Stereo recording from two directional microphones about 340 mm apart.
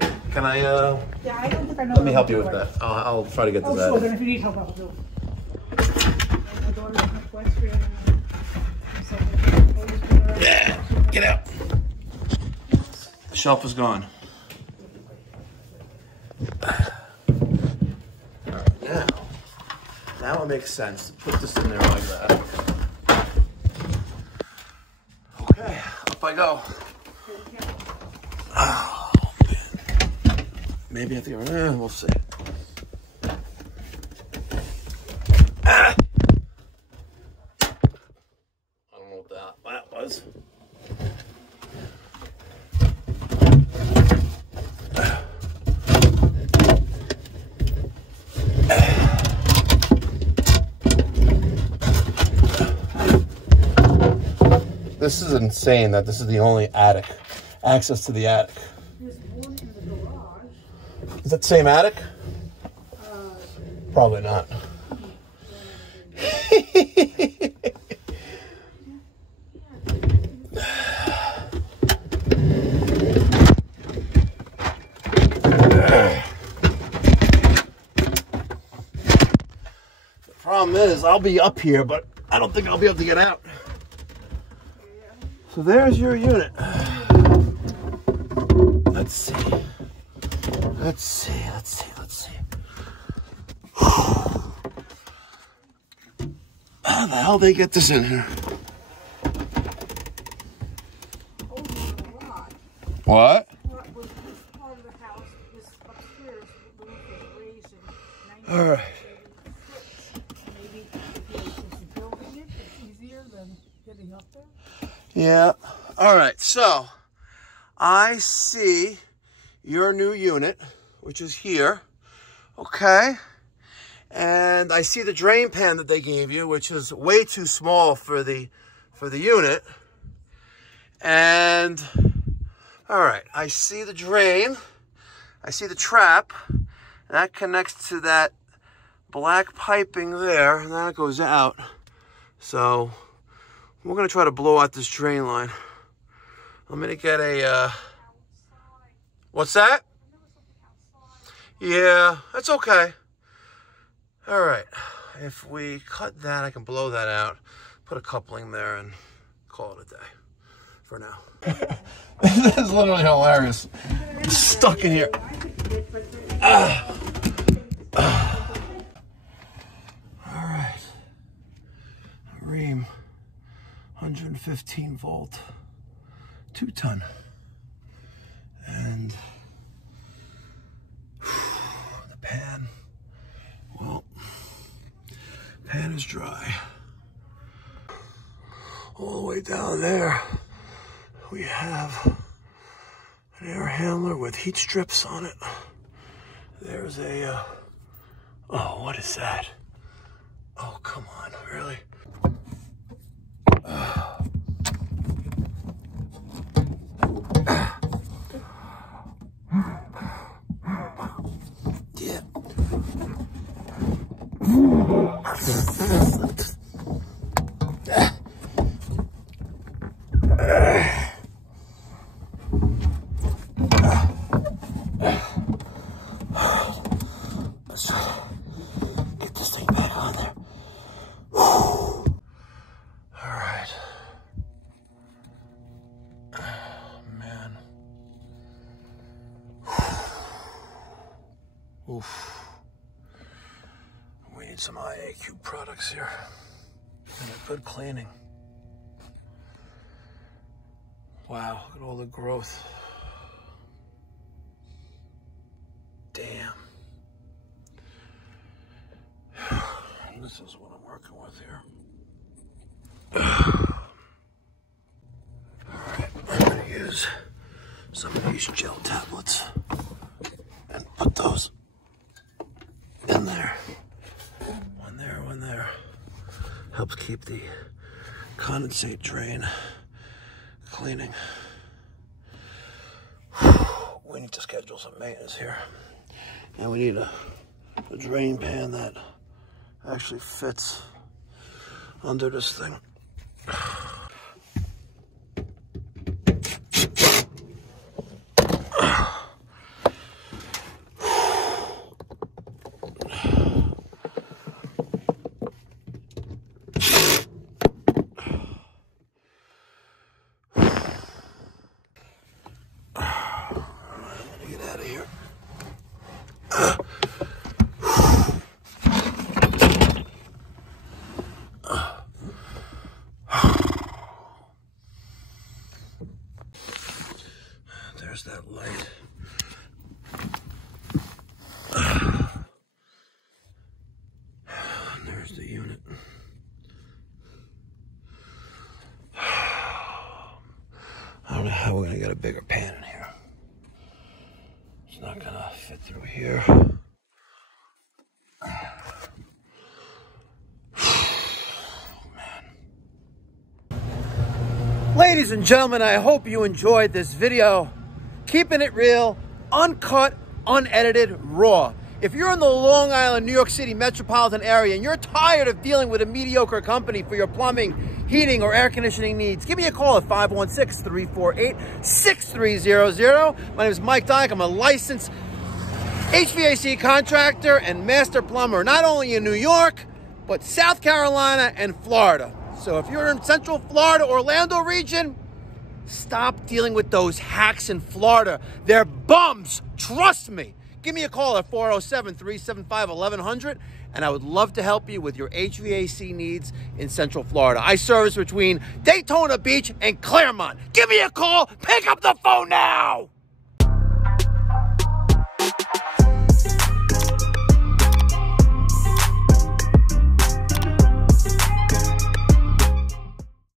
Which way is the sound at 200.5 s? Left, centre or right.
Centre.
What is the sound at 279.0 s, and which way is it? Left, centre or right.
Gasp, centre.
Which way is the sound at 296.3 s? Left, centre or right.
Left.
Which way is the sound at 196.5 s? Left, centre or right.
Centre.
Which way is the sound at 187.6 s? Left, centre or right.
Centre.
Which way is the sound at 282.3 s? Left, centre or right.
Centre.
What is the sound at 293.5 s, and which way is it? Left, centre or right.
Dog, centre.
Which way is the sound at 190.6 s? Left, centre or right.
Centre.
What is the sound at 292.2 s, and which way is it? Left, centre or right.
Speech, centre.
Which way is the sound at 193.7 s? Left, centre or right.
Centre.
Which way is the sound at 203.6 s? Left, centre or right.
Centre.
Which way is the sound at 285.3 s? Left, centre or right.
Centre.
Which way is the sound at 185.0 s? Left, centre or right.
Centre.